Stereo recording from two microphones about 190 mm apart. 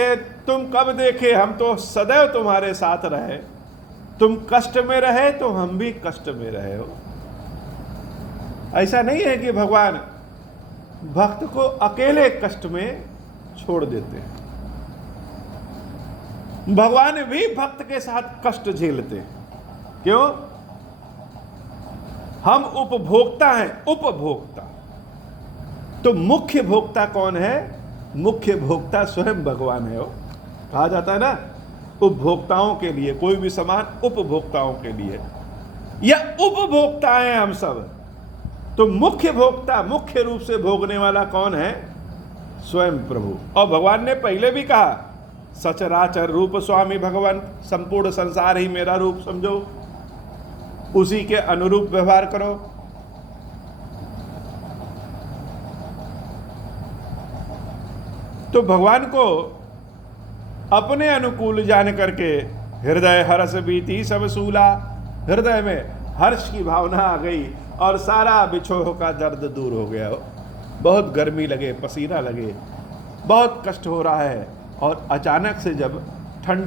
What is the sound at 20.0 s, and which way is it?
A man's voice, 35° left (ahead or behind).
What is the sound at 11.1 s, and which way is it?
A man's voice, 40° left (ahead or behind).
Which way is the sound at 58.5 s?
40° left (ahead or behind).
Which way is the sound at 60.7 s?
40° left (ahead or behind).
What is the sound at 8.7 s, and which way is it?
A man's voice, 50° left (ahead or behind).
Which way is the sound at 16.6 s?
45° left (ahead or behind).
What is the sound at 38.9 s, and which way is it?
A man's voice, 40° left (ahead or behind).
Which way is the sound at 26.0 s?
45° left (ahead or behind).